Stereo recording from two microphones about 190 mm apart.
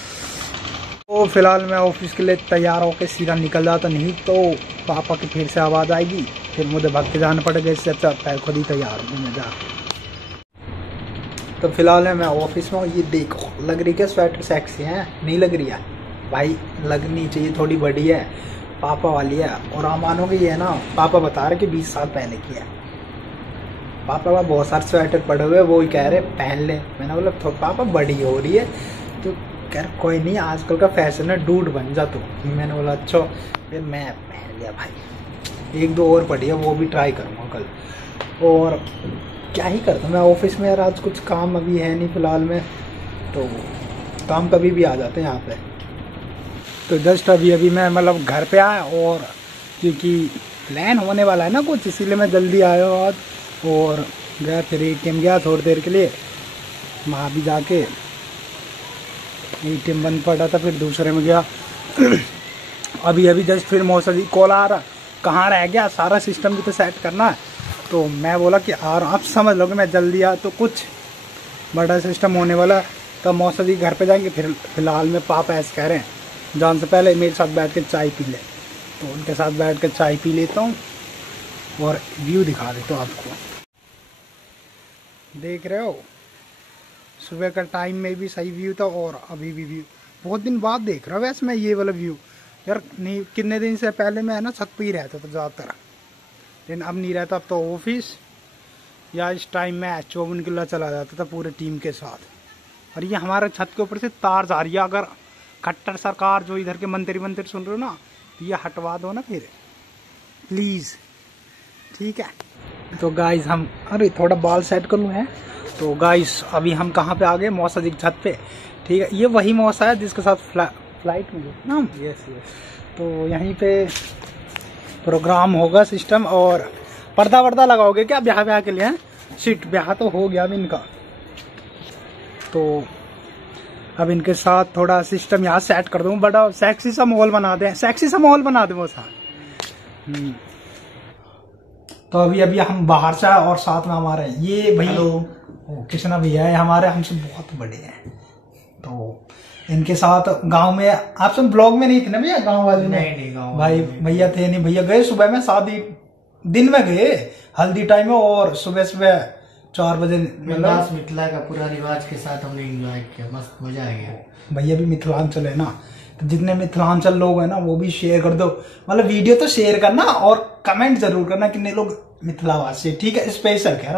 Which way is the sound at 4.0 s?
45° right (ahead or behind).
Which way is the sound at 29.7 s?
15° right (ahead or behind).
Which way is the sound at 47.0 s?
15° right (ahead or behind).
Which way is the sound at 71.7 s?
15° right (ahead or behind).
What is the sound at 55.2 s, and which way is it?
Speech, 15° right (ahead or behind).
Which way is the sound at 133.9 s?
10° right (ahead or behind).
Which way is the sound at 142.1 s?
10° right (ahead or behind).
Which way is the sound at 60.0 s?
15° right (ahead or behind).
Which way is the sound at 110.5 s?
20° right (ahead or behind).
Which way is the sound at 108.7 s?
10° right (ahead or behind).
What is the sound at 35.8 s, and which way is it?
A man's voice, 5° right (ahead or behind).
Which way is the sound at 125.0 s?
5° left (ahead or behind).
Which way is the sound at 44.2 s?
10° right (ahead or behind).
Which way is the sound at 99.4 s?
Centre (ahead or behind).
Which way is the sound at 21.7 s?
10° right (ahead or behind).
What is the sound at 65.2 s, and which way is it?
Speech, 10° right (ahead or behind).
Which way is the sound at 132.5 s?
5° right (ahead or behind).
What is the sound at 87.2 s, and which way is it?
Speech, 5° right (ahead or behind).